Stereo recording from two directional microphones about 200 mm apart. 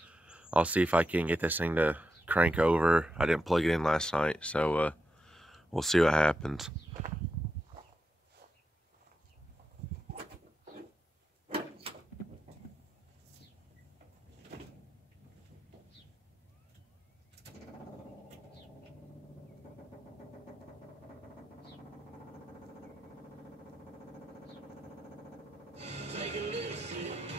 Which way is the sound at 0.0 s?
5° right (ahead or behind).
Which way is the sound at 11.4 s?
30° right (ahead or behind).